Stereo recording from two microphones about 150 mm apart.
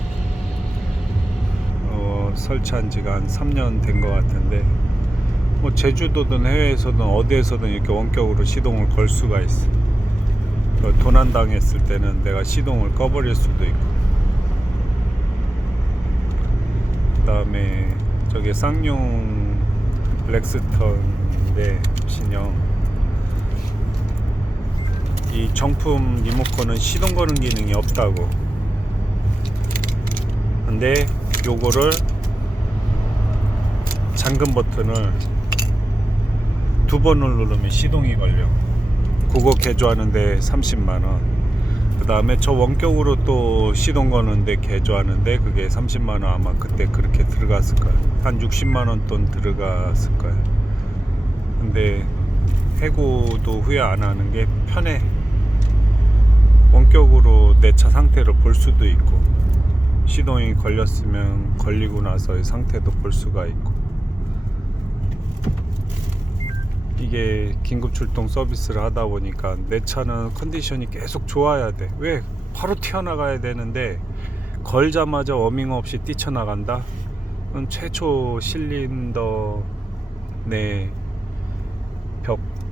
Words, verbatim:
어, 설치한 지가 한 삼 년 된 것 같은데, 뭐 제주도든 해외에서든 어디에서든 이렇게 원격으로 시동을 걸 수가 있어. 도난당했을 때는 내가 시동을 꺼버릴 수도 있고, 그 다음에 저게 쌍용 블랙스턴인데 신형, 이 정품 리모컨은 시동 거는 기능이 없다고. 근데 요거를 잠금 버튼을 두 번을 누르면 시동이 걸려. 그거 개조하는데 삼십만 원. 그 다음에 저 원격으로 또 시동 거는데 개조하는데 그게 삼십만 원. 아마 그때 그렇게 들어갔을 거야. 한 육십만 원 돈 들어갔을 거야. 근데 해고도 후회 안 하는 게 편해. 원격으로 내 차 상태를 볼 수도 있고, 시동이 걸렸으면 걸리고 나서의 상태도 볼 수가 있고. 이게 긴급 출동 서비스를 하다 보니까 내 차는 컨디션이 계속 좋아야 돼. 왜? 바로 튀어나가야 되는데 걸자마자 워밍 없이 뛰쳐나간다? 그건 최초 실린더 내 벽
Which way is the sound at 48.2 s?
Centre (ahead or behind).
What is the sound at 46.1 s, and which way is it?
Speech, 5° left (ahead or behind).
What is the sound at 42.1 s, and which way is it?
Speech, 5° right (ahead or behind).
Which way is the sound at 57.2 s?
20° left (ahead or behind).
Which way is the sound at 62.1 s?
5° left (ahead or behind).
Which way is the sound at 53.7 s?
Centre (ahead or behind).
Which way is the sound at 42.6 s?
5° left (ahead or behind).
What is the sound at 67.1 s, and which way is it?
Speech, 10° left (ahead or behind).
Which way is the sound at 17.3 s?
5° left (ahead or behind).